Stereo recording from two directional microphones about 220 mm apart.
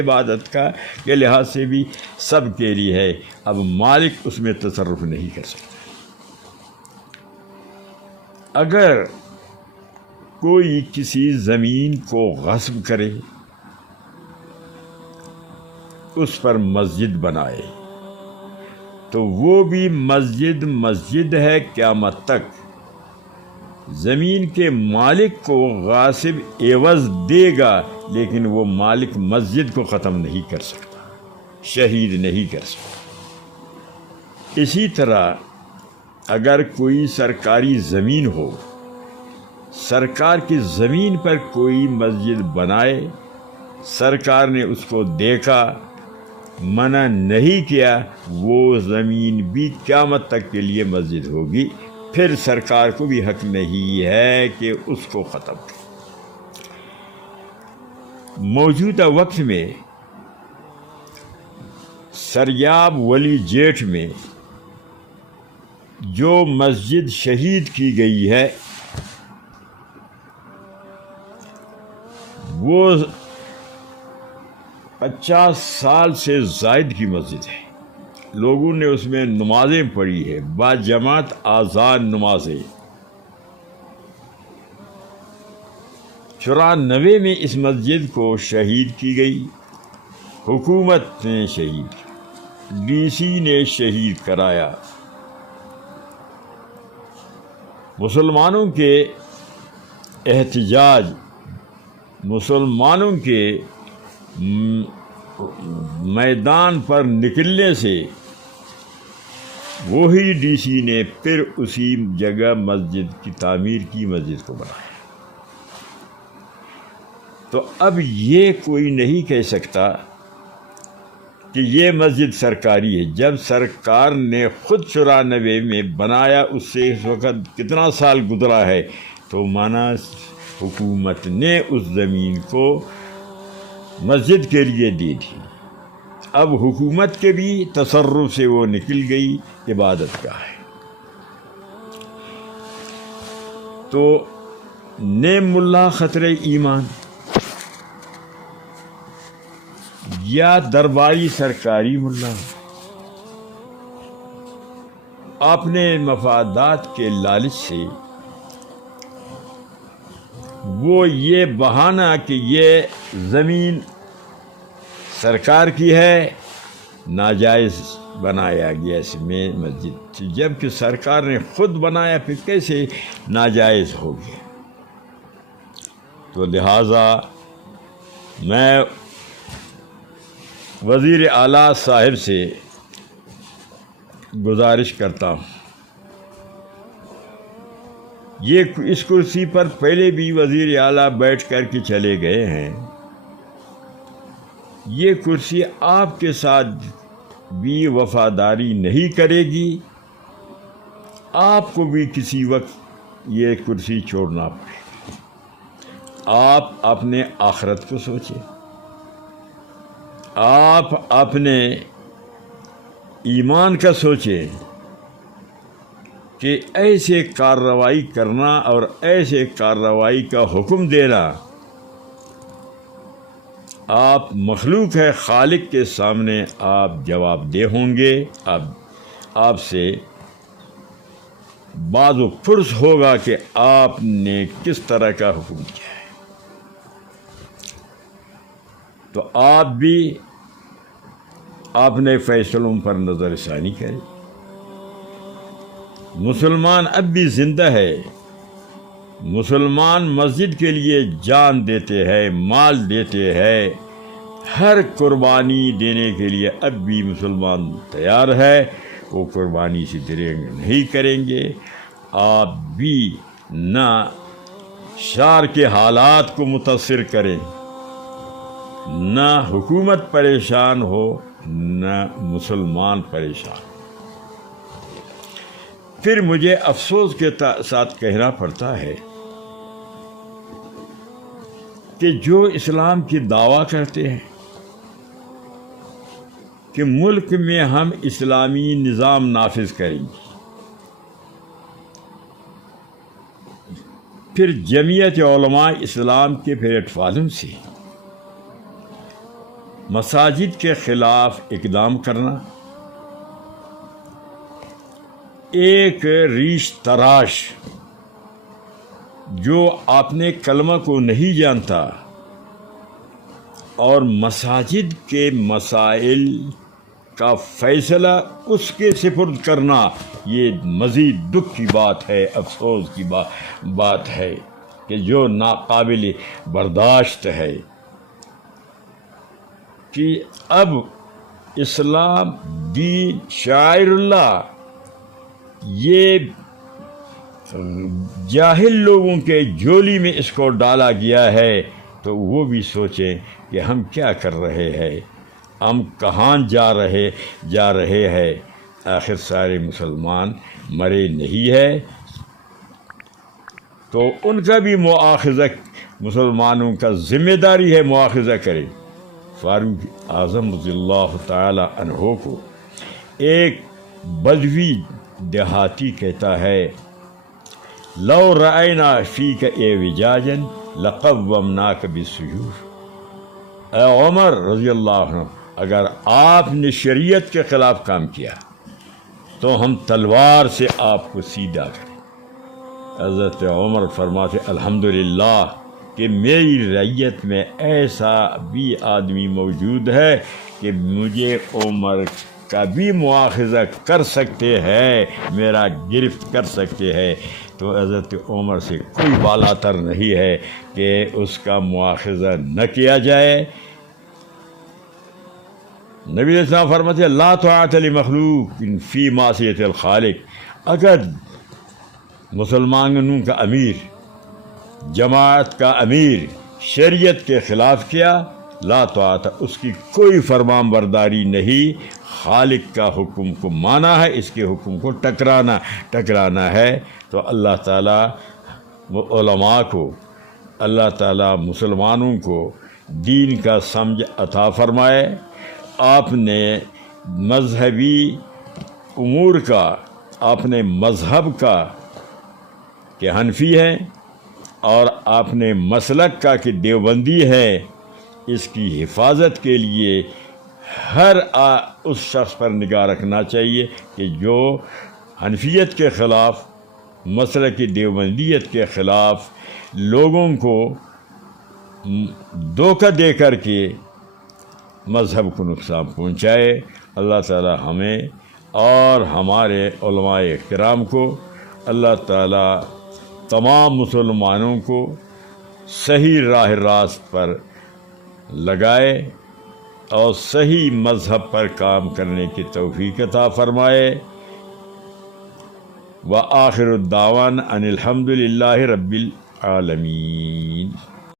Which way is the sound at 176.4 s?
55° right (ahead or behind).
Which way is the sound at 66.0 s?
55° right (ahead or behind).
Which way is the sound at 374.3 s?
55° right (ahead or behind).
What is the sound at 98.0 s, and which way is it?
Speech, 55° right (ahead or behind).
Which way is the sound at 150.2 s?
50° right (ahead or behind).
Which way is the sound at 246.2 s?
55° right (ahead or behind).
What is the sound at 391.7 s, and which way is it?
Speech, 30° left (ahead or behind).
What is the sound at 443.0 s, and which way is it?
Speech, 55° right (ahead or behind).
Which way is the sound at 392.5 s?
45° right (ahead or behind).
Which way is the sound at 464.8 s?
55° right (ahead or behind).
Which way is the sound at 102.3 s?
55° right (ahead or behind).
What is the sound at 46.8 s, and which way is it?
A man's voice, 55° right (ahead or behind).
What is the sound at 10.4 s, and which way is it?
Speech, 55° right (ahead or behind).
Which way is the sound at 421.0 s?
55° right (ahead or behind).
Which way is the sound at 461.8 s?
50° right (ahead or behind).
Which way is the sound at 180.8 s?
55° right (ahead or behind).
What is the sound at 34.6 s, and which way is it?
Speech, 55° right (ahead or behind).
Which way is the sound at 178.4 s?
60° right (ahead or behind).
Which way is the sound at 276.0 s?
55° right (ahead or behind).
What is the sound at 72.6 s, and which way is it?
Speech, 55° right (ahead or behind).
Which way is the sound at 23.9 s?
55° right (ahead or behind).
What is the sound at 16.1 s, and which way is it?
Speech, 55° right (ahead or behind).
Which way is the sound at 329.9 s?
50° right (ahead or behind).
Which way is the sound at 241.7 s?
55° right (ahead or behind).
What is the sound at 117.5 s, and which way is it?
Speech, 55° right (ahead or behind).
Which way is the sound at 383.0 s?
55° right (ahead or behind).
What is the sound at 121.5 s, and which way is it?
Speech, 55° right (ahead or behind).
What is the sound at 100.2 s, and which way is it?
Speech, 55° right (ahead or behind).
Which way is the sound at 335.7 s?
45° right (ahead or behind).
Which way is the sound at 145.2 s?
55° right (ahead or behind).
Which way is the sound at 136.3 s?
50° right (ahead or behind).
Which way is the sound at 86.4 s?
55° right (ahead or behind).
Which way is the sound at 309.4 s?
55° right (ahead or behind).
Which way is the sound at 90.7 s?
55° right (ahead or behind).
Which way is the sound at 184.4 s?
50° right (ahead or behind).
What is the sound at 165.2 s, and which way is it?
Speech, 55° right (ahead or behind).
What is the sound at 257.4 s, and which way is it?
A man's voice, 55° right (ahead or behind).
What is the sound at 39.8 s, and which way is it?
Speech, 55° right (ahead or behind).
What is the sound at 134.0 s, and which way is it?
Speech, 55° right (ahead or behind).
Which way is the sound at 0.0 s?
55° right (ahead or behind).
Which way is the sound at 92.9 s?
55° right (ahead or behind).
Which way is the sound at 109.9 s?
55° right (ahead or behind).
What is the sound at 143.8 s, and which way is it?
Speech, 55° right (ahead or behind).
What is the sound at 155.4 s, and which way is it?
A man's voice, 50° right (ahead or behind).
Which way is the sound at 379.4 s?
55° right (ahead or behind).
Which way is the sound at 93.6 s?
55° right (ahead or behind).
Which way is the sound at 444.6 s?
50° right (ahead or behind).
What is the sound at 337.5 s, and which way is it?
A man's voice, 50° right (ahead or behind).